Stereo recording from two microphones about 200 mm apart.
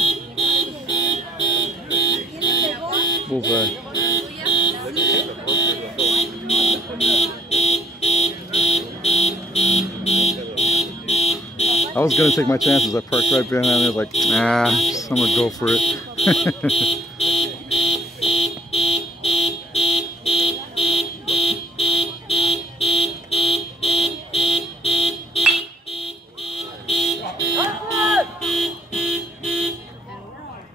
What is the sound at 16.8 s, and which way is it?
Car alarm, 30° left (ahead or behind).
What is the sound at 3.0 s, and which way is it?
Car alarm, 20° left (ahead or behind).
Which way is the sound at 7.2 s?
35° left (ahead or behind).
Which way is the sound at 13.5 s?
15° left (ahead or behind).